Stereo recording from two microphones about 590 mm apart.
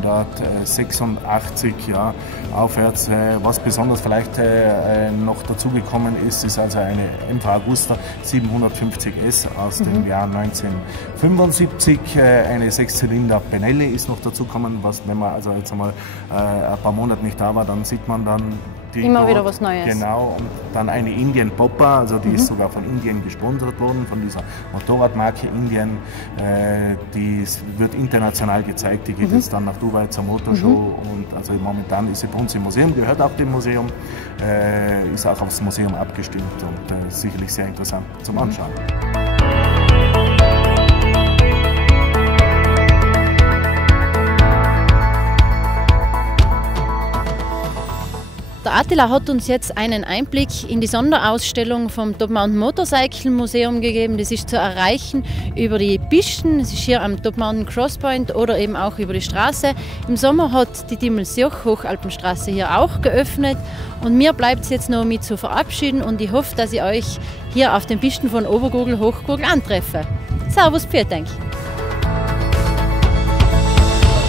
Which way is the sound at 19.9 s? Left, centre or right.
Right.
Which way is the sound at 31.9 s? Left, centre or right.
Right.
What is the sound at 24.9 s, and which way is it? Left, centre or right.
A man's voice, right.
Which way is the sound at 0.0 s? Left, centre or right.
Right.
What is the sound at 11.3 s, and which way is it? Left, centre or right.
Speech, right.